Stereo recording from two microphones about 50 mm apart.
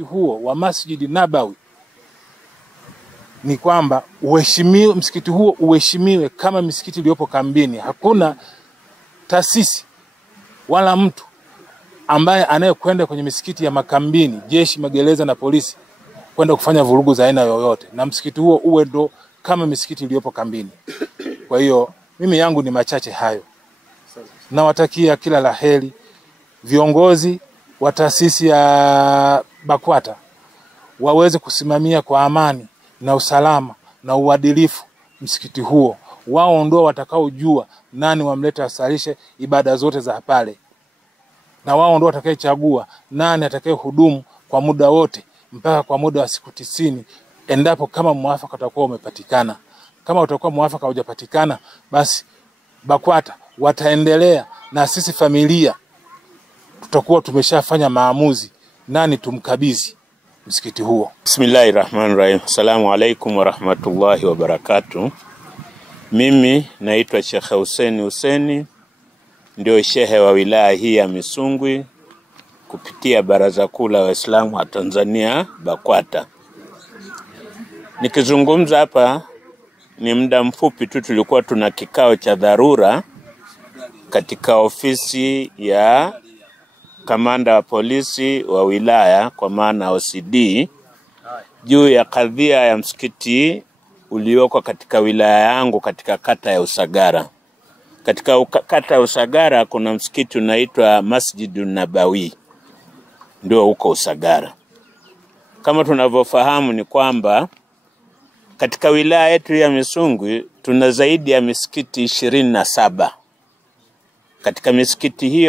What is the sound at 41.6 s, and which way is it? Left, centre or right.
Speech, centre.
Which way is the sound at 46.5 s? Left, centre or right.
Centre.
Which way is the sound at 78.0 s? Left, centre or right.
Centre.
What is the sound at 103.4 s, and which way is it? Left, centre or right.
Speech, centre.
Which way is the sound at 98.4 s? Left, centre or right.
Left.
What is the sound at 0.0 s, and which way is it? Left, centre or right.
Speech, centre.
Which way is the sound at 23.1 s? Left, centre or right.
Centre.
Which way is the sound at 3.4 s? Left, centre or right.
Centre.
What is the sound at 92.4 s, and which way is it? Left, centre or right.
Speech, centre.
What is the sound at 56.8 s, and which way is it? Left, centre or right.
Speech, centre.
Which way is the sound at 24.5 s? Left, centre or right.
Centre.